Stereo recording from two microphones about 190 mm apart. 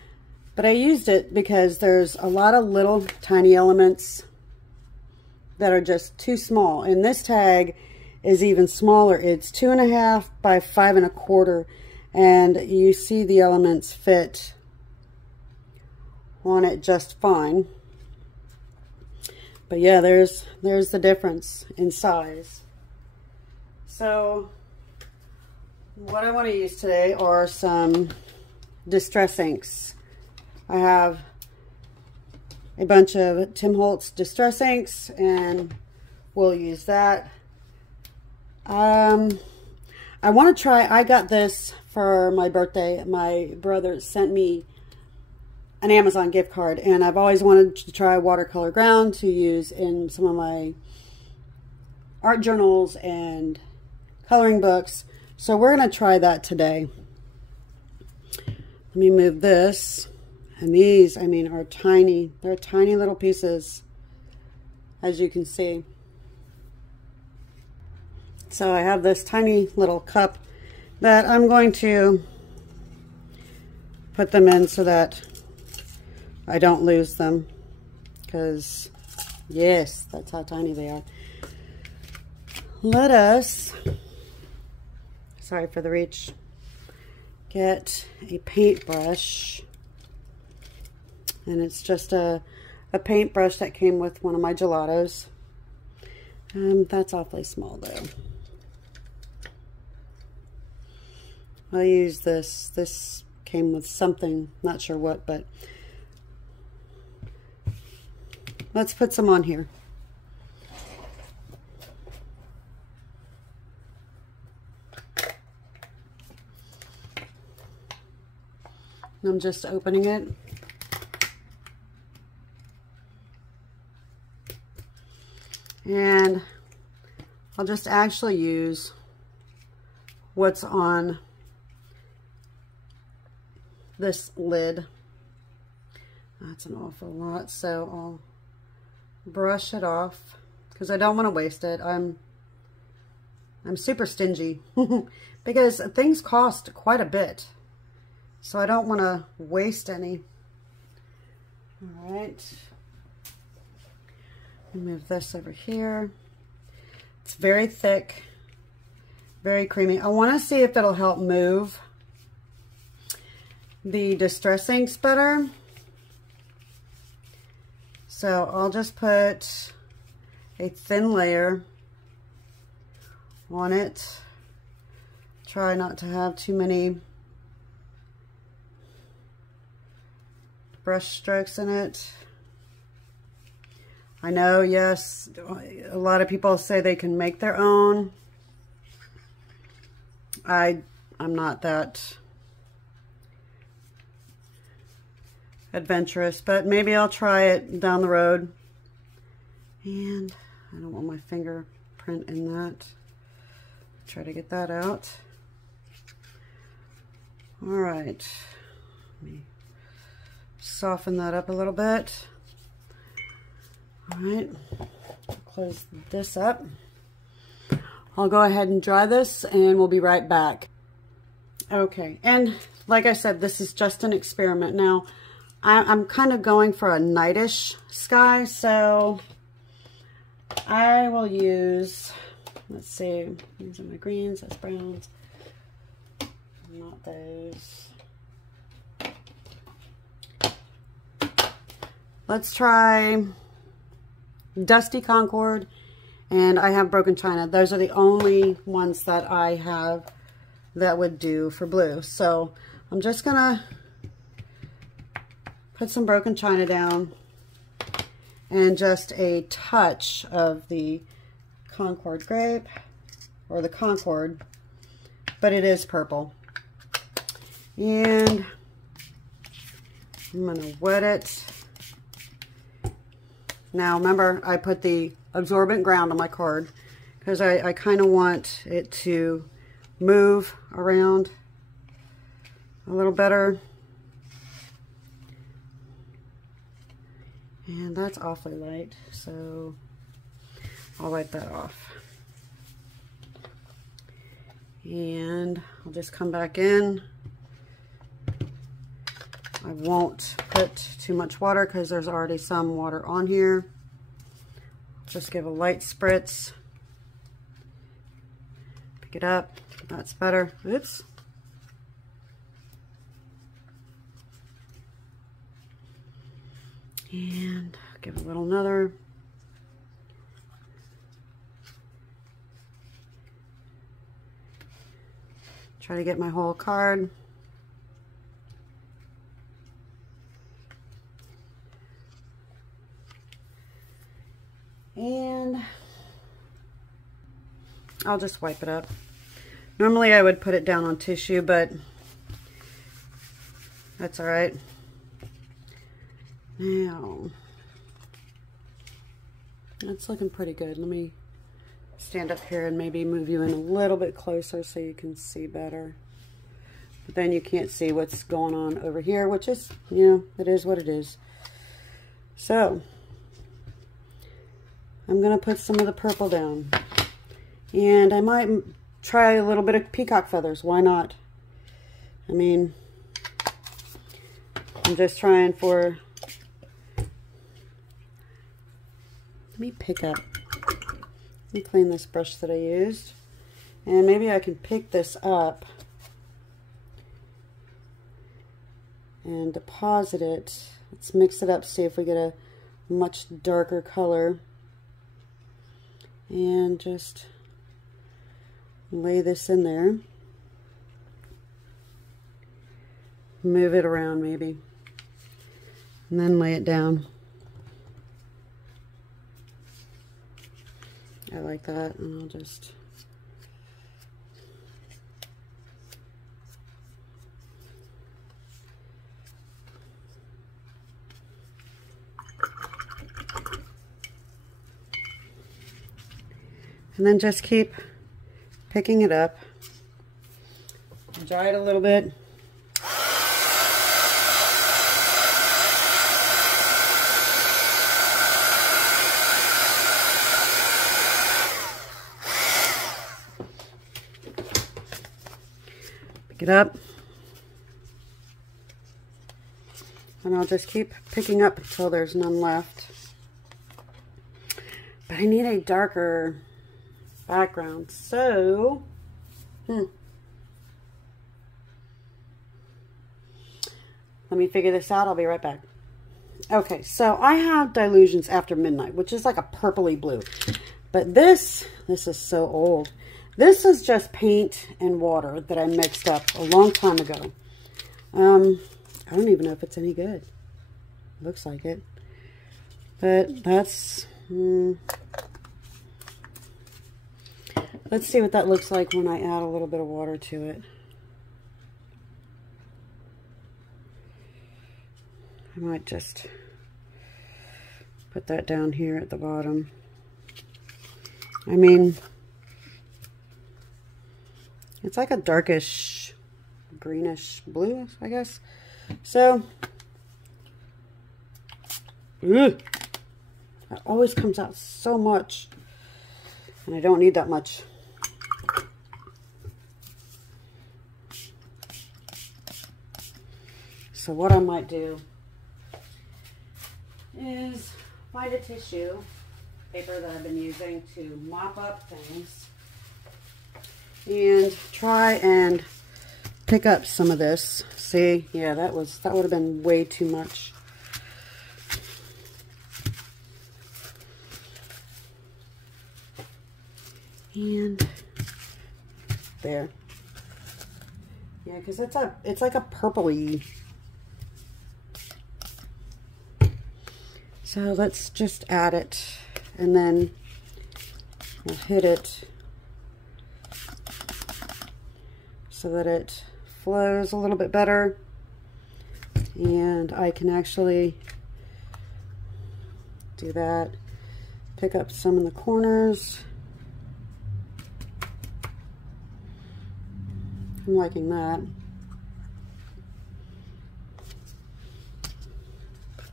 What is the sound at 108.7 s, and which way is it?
A woman's voice, 40° left (ahead or behind).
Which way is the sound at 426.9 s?
5° right (ahead or behind).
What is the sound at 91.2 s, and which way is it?
Speech, 40° left (ahead or behind).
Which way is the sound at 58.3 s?
35° left (ahead or behind).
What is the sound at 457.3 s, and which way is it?
Speech, 30° left (ahead or behind).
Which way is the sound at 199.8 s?
15° left (ahead or behind).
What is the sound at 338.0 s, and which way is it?
Speech, 15° left (ahead or behind).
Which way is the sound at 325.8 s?
15° left (ahead or behind).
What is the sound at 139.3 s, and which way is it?
Speech, 25° left (ahead or behind).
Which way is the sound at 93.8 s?
10° left (ahead or behind).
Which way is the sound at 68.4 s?
15° left (ahead or behind).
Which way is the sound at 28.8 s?
15° left (ahead or behind).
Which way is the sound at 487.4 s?
45° left (ahead or behind).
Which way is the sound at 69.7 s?
30° left (ahead or behind).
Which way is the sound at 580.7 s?
25° left (ahead or behind).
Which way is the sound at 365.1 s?
35° left (ahead or behind).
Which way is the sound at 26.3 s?
55° left (ahead or behind).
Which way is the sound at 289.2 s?
15° left (ahead or behind).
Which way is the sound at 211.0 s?
5° right (ahead or behind).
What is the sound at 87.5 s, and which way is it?
Speech, 40° left (ahead or behind).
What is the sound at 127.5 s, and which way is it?
Speech, 20° left (ahead or behind).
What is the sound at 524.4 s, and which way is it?
Speech, 35° left (ahead or behind).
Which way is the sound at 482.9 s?
5° right (ahead or behind).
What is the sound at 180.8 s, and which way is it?
Speech, 20° left (ahead or behind).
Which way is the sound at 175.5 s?
20° left (ahead or behind).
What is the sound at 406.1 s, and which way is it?
Speech, 5° right (ahead or behind).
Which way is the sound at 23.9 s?
45° left (ahead or behind).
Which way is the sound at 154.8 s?
25° left (ahead or behind).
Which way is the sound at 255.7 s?
30° left (ahead or behind).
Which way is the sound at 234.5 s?
35° left (ahead or behind).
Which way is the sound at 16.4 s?
15° left (ahead or behind).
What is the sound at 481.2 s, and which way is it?
Speech, 30° left (ahead or behind).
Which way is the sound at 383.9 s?
30° left (ahead or behind).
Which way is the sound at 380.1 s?
15° right (ahead or behind).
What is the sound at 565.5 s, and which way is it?
Speech, 30° left (ahead or behind).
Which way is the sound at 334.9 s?
20° left (ahead or behind).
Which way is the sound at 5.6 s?
20° left (ahead or behind).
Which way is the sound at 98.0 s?
Centre (ahead or behind).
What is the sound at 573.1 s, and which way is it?
Speech, 20° left (ahead or behind).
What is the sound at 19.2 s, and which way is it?
Speech, 30° left (ahead or behind).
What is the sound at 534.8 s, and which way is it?
Speech, 20° left (ahead or behind).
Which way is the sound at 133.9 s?
25° left (ahead or behind).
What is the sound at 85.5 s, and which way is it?
Speech, 50° right (ahead or behind).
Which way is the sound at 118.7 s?
20° left (ahead or behind).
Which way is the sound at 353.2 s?
20° left (ahead or behind).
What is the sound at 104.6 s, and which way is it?
Speech, 40° left (ahead or behind).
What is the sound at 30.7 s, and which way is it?
Speech, 40° left (ahead or behind).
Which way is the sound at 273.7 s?
15° left (ahead or behind).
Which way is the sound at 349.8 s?
20° left (ahead or behind).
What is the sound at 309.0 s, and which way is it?
Speech, 10° left (ahead or behind).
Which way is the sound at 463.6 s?
25° left (ahead or behind).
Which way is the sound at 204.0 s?
10° left (ahead or behind).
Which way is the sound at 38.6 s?
40° left (ahead or behind).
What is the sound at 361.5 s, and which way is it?
Gasp, 20° left (ahead or behind).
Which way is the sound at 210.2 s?
5° right (ahead or behind).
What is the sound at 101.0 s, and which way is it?
Speech, 35° left (ahead or behind).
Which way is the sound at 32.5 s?
35° left (ahead or behind).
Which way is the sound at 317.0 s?
10° left (ahead or behind).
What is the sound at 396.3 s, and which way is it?
Speech, 30° left (ahead or behind).